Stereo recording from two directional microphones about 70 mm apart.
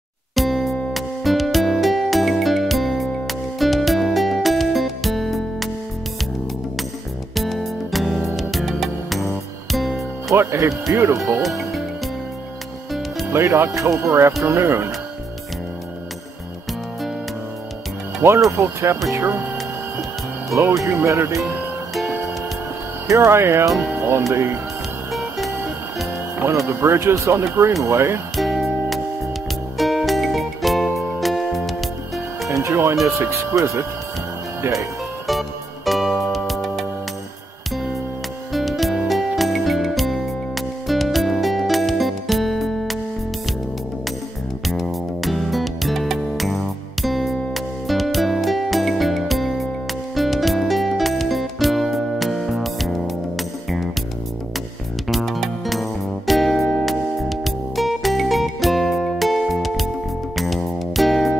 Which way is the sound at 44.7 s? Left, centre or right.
Centre.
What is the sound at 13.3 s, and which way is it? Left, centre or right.
Speech, right.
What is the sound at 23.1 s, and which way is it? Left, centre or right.
Speech, right.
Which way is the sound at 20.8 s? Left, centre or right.
Right.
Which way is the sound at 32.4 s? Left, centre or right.
Right.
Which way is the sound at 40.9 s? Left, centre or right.
Centre.